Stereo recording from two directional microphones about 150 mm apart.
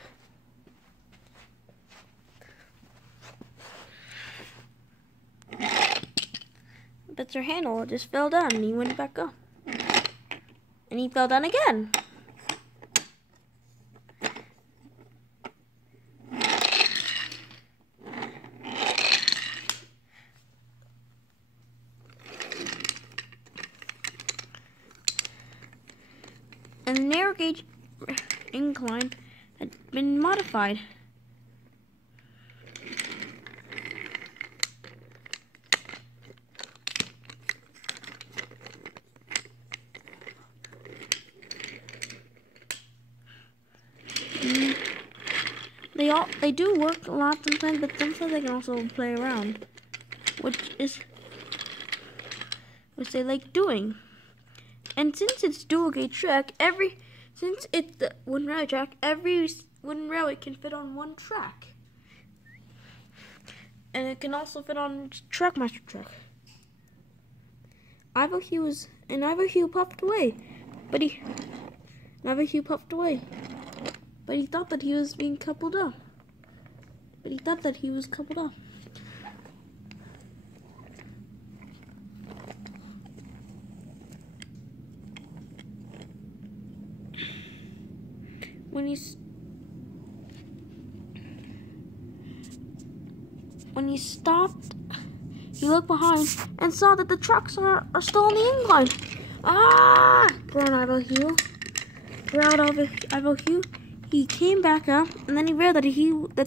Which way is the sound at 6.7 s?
Centre (ahead or behind).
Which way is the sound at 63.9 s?
5° left (ahead or behind).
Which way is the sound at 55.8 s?
15° right (ahead or behind).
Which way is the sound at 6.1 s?
15° left (ahead or behind).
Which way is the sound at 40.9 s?
55° right (ahead or behind).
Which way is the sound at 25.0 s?
35° right (ahead or behind).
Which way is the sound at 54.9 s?
10° left (ahead or behind).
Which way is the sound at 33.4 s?
10° right (ahead or behind).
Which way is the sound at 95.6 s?
40° left (ahead or behind).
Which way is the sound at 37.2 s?
Centre (ahead or behind).